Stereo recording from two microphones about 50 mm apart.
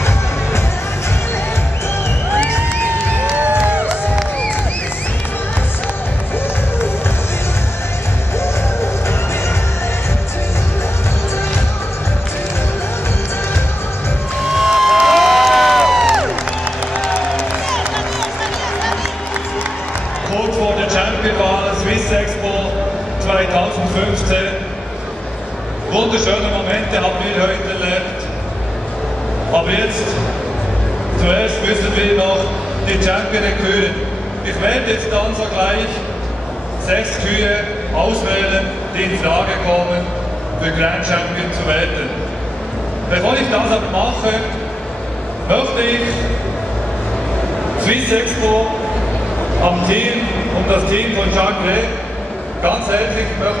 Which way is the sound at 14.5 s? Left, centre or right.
Centre.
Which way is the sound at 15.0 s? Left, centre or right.
Centre.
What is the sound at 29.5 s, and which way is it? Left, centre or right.
A man's voice, centre.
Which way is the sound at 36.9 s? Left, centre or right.
Right.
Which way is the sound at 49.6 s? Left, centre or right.
Right.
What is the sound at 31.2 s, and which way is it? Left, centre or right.
Speech, right.